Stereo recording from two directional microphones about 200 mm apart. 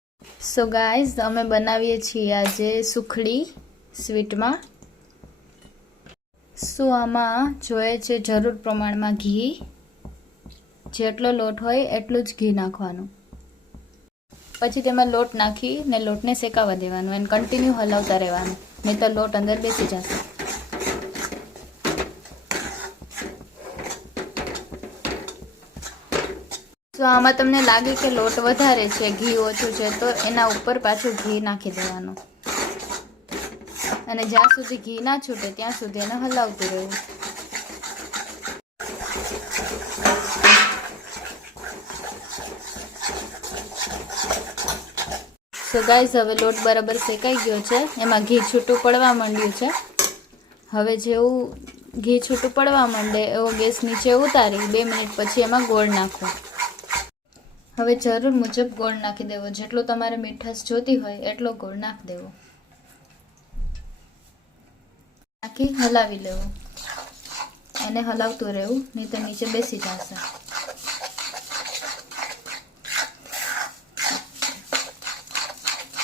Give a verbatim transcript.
So guys, અમે બનાવીએ છીએ આજે સુખડી સ્વીટમાં. સો આમાં જોઈએ છે જરૂર પ્રમાણમાં ઘી. જેટલો લોટ હોય એટલું જ ઘી નાખવાનું. પછી તેમાં લોટ નાખી ને લોટને શેકાવા દેવાનું અને કન્ટિન્યુ હલાવતા રહેવાનું, નહીં તો લોટ અંદર બેસી જશે. તો આમાં તમને લાગે કે લોટ વધારે છે, ઘી ઓછું છે, તો એના ઉપર પાછું ઘી નાખી દેવાનું અને જ્યાં સુધી ઘી ના છૂટે ત્યાં સુધી એને હલાવતું રહેવું. સો ગાઈઝ, હવે લોટ બરાબર શેકાઈ ગયો છે. એમાં ઘી છૂટું પડવા માંડ્યું છે. હવે જેવું ઘી છૂટું પડવા માંડે એવો ગેસ નીચે ઉતારી બે મિનિટ પછી એમાં ગોળ નાખો. હવે જરૂર મુજબ ગોળ નાખી દેવો. જેટલો તમારે મીઠાશ જોતી હોય એટલો ગોળ નાખી દેવો. નાખી હલાવી લેવું. એને હલાવતું રહેવું, નહીં તો નીચે બેસી જશે.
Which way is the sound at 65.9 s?
15° left (ahead or behind).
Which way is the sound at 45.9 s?
20° left (ahead or behind).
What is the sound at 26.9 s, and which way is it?
Speech, 15° left (ahead or behind).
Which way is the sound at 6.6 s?
15° left (ahead or behind).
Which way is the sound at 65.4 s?
20° left (ahead or behind).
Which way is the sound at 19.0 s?
20° left (ahead or behind).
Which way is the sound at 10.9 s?
25° left (ahead or behind).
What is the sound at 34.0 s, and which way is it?
Speech, 15° left (ahead or behind).